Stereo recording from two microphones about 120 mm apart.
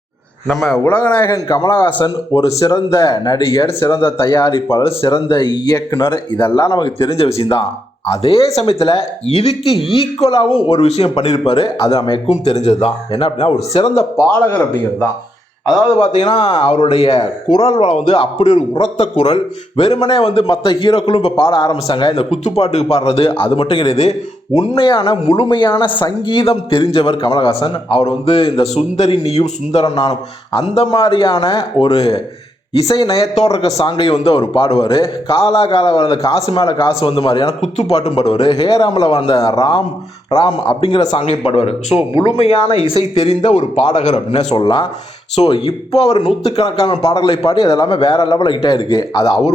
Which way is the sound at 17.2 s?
35° left (ahead or behind).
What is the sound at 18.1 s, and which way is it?
A man's voice, 45° left (ahead or behind).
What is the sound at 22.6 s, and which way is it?
A man's voice, 60° left (ahead or behind).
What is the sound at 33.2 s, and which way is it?
A man's voice, 65° left (ahead or behind).